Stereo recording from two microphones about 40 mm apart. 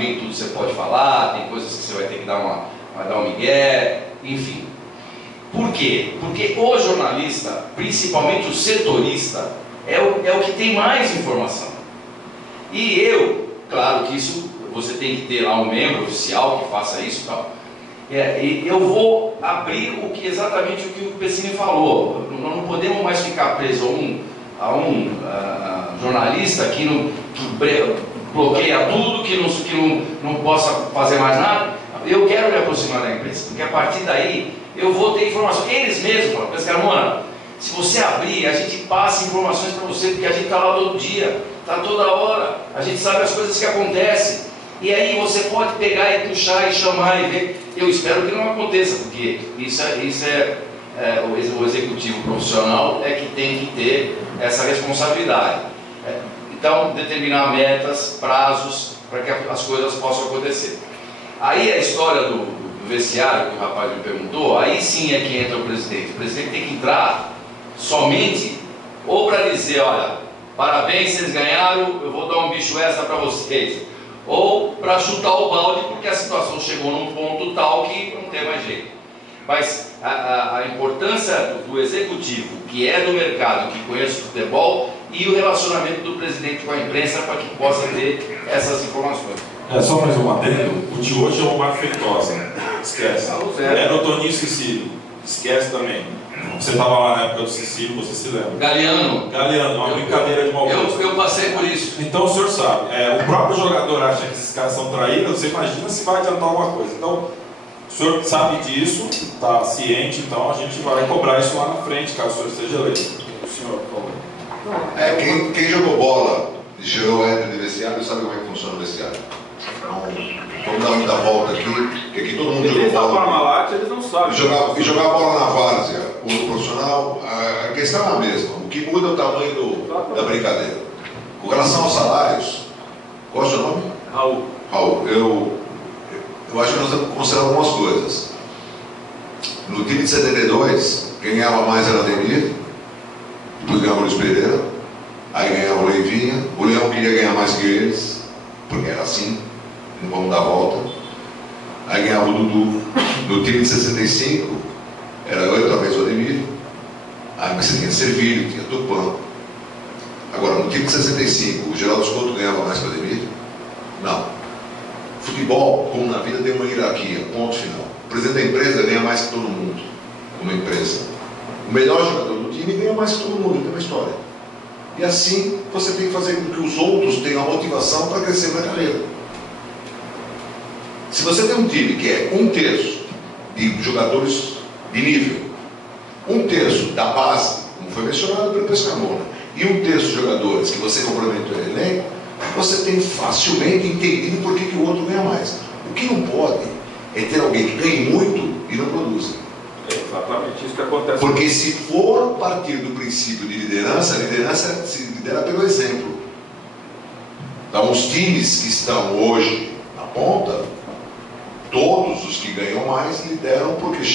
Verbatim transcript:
Nem tudo você pode falar, tem coisas que você vai ter que dar uma, vai dar um migué, enfim. Por quê? Porque o jornalista, principalmente o setorista, é o, é o que tem mais informação. E eu, claro que isso, você tem que ter lá um membro oficial que faça isso e tal. É, e eu vou abrir o que, exatamente o que o Pessini falou. Nós não podemos mais ficar presos a um, a um uh, jornalista que, não, que bloqueia tudo, que, não, que não, não possa fazer mais nada. Eu quero me aproximar da imprensa, porque a partir daí eu vou ter informação. Eles mesmos falam, Carmona, se você abrir, a gente passa informações para você, porque a gente está lá todo dia, está toda hora, a gente sabe as coisas que acontecem. E aí você pode pegar e puxar e chamar e ver. Eu espero que não aconteça, porque isso é, isso é, é o executivo profissional é que tem que ter essa responsabilidade. É, então, determinar metas, prazos, para que as coisas possam acontecer. Aí a história do, do vestiário, que o rapaz me perguntou, aí sim é que entra o presidente. O presidente tem que entrar somente ou para dizer, olha, parabéns, vocês ganharam, eu vou dar um bicho extra para vocês. Ou para chutar o balde, porque a situação chegou num ponto tal que não tem mais jeito. Mas a, a, a importância do, do executivo, que é do mercado, que conhece o futebol, e o relacionamento do presidente com a imprensa para que possa ter essas informações. É só mais um adendo. O de hoje é o Marco Feitosa, esquece. Era o Toninho Cecílio, esquece também. Você estava lá na época do Cecílio, você se lembra? Galeano. Galeano, uma eu, brincadeira de mau gosto. Eu, eu passei por isso. Então o senhor sabe, é, o próprio jogador acha que esses caras são traídos, você imagina se vai adiantar alguma coisa. Então, o senhor sabe disso, está ciente, então a gente vai cobrar isso lá na frente, caso o senhor seja eleito. O senhor, por favor. É, quem, quem jogou bola e gerou época de vestiário sabe como é que funciona o vestiário. Então, vamos dar muita volta aqui, porque aqui todo mundo jogou bola. Parmalat, eles não sabem. E jogar, e jogar bola na várzea, o profissional, a questão é a mesma. O que muda é o tamanho do, da brincadeira. Com relação aos salários, qual é o seu nome? Raul. Raul, eu, eu acho que nós temos que considerar algumas coisas. No time de setenta e dois, quem ganhava mais era o Ademir, depois ganhava o Luiz Pereira, aí ganhava o Leivinha, o Leão queria ganhar mais que eles, porque era assim. Não vamos dar a volta. Aí ganhava o Dudu. No time de sessenta e cinco, era eu outra vez o Ademir. Aí você tinha Servilho, tinha Tupã. Agora, no time de sessenta e cinco, o Geraldo Scotto ganhava mais que o Ademir? Não. Futebol, como na vida, tem uma hierarquia, ponto final. O presidente da empresa ganha mais que todo mundo, como empresa. O melhor jogador do time ganha mais que todo mundo, tem uma história. E assim, você tem que fazer com que os outros tenham a motivação para crescer na carreira. Se você tem um time que é um terço de jogadores de nível, um terço da base, como foi mencionado pelo Pescarmona, e um terço de jogadores que você complementou o elenco, você tem facilmente entendido por que, que o outro ganha mais. O que não pode é ter alguém que ganhe muito e não produza. É exatamente isso que acontece. Porque se for partir do princípio de liderança, a liderança se lidera pelo exemplo. Então os times que estão hoje na ponta, todos os que ganham mais lideram porque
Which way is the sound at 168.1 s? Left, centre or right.
Right.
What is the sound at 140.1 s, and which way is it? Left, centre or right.
A man's voice, centre.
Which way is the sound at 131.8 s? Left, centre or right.
Centre.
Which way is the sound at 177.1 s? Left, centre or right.
Centre.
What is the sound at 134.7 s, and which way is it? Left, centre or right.
A man's voice, right.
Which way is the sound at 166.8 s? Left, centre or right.
Centre.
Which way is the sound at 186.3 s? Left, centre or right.
Centre.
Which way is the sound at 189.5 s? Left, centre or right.
Right.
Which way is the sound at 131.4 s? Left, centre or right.
Right.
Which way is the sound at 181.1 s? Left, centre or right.
Centre.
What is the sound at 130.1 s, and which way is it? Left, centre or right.
A man's voice, right.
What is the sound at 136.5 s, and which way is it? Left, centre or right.
A man's voice, right.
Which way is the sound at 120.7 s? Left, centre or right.
Right.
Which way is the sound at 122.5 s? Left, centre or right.
Centre.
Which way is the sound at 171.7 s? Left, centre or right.
Centre.